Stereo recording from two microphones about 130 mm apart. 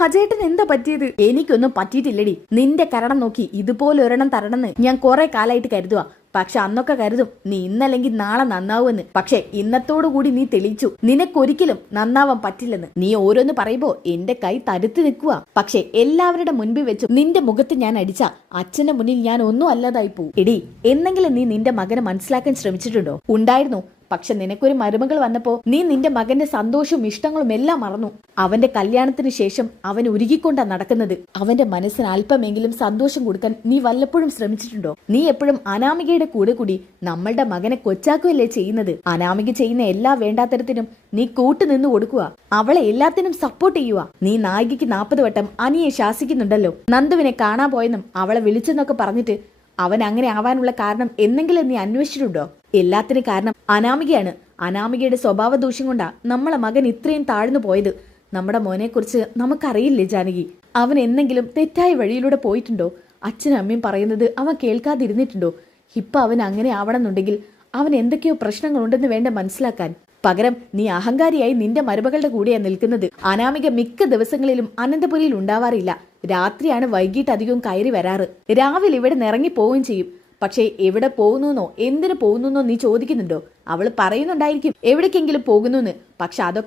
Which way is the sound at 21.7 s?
10° left (ahead or behind).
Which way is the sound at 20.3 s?
15° left (ahead or behind).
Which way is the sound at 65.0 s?
5° right (ahead or behind).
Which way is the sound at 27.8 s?
10° left (ahead or behind).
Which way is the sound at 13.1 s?
Centre (ahead or behind).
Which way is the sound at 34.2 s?
15° left (ahead or behind).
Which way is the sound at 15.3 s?
10° left (ahead or behind).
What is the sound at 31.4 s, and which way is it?
A woman's voice, 40° left (ahead or behind).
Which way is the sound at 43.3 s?
5° left (ahead or behind).